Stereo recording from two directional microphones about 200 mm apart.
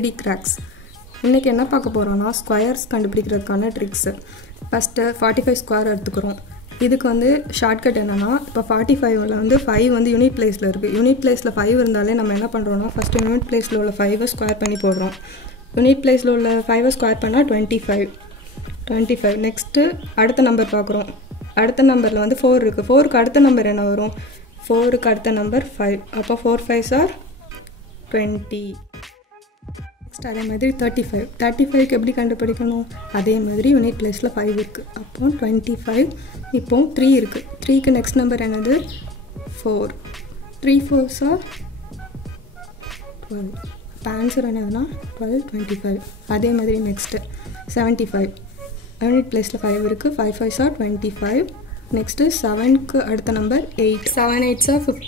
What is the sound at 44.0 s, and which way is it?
A woman's voice, 60° left (ahead or behind).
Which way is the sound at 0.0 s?
70° left (ahead or behind).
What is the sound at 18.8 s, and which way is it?
Speech, 55° left (ahead or behind).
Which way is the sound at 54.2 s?
45° left (ahead or behind).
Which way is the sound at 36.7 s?
60° left (ahead or behind).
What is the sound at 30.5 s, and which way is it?
Speech, 65° left (ahead or behind).